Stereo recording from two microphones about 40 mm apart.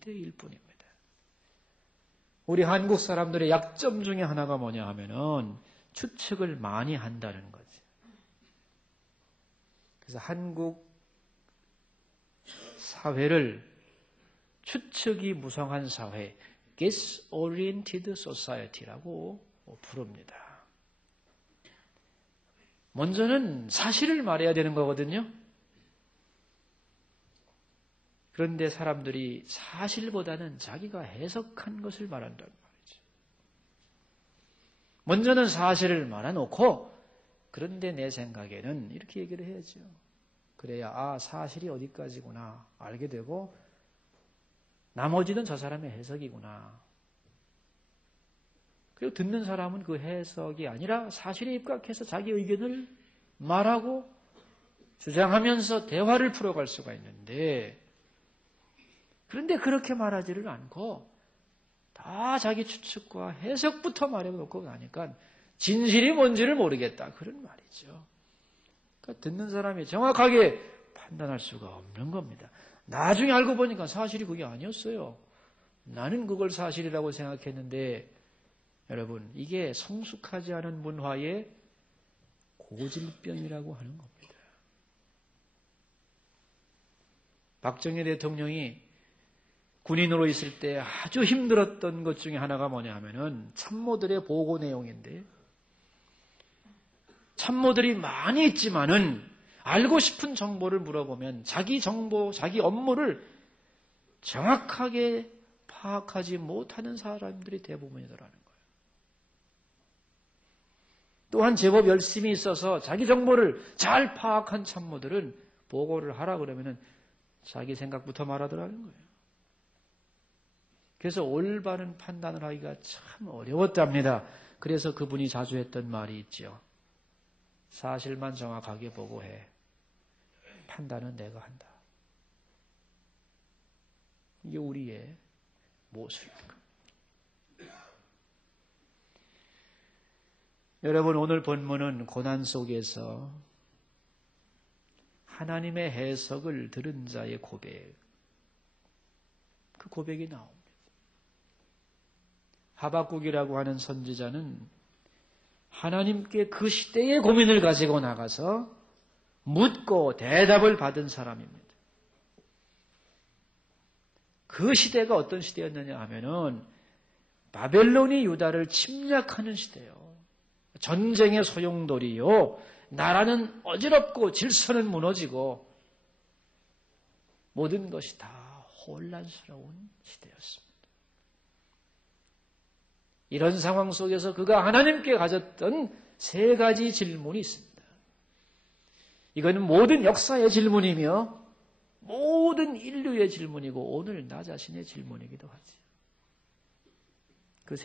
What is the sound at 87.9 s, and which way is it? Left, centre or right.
A man's voice, right.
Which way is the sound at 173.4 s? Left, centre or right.
Right.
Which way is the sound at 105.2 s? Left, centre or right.
Right.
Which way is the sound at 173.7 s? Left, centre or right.
Right.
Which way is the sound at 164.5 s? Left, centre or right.
Right.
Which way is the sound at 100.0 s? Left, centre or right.
Right.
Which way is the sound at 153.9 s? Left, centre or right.
Right.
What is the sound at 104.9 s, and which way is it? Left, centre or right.
Speech, right.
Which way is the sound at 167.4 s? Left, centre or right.
Right.